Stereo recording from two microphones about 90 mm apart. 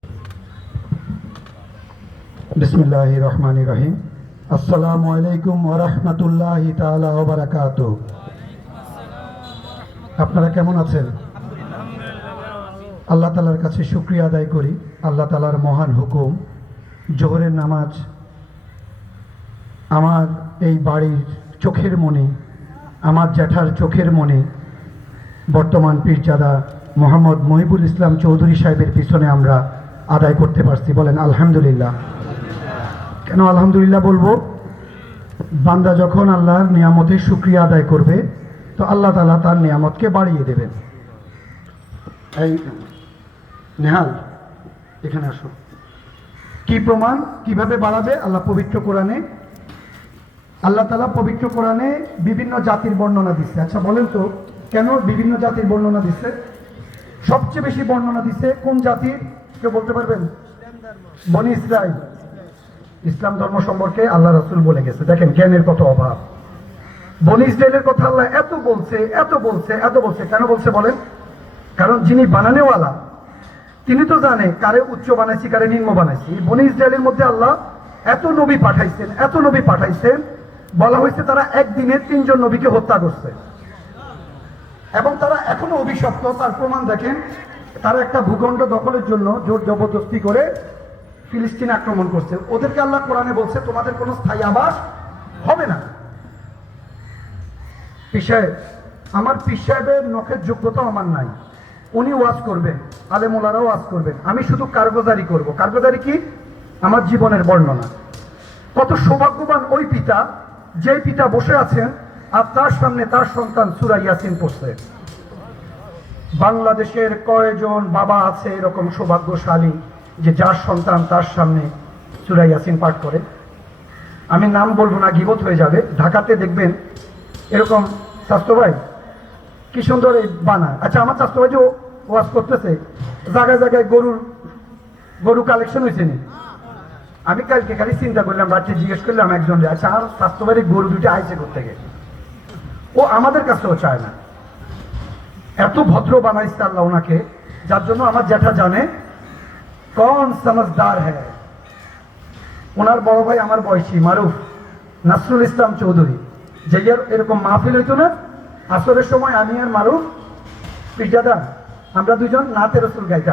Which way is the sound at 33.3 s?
35° right (ahead or behind).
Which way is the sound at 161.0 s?
25° right (ahead or behind).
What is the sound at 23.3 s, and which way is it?
Speech, 35° right (ahead or behind).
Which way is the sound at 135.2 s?
10° right (ahead or behind).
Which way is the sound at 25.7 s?
35° right (ahead or behind).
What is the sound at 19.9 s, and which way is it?
A man's voice, 30° right (ahead or behind).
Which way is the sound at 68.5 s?
10° right (ahead or behind).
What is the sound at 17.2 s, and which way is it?
Speech, 35° right (ahead or behind).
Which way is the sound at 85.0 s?
25° right (ahead or behind).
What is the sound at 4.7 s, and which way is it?
A man's voice, 30° right (ahead or behind).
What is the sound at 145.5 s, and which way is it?
A man's voice, 10° right (ahead or behind).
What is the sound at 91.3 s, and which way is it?
A man's voice, 20° right (ahead or behind).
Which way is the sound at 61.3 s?
15° right (ahead or behind).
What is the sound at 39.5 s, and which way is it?
Speech, 40° right (ahead or behind).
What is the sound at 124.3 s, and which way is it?
A man's voice, 10° right (ahead or behind).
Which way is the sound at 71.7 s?
20° right (ahead or behind).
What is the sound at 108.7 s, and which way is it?
A man's voice, 25° right (ahead or behind).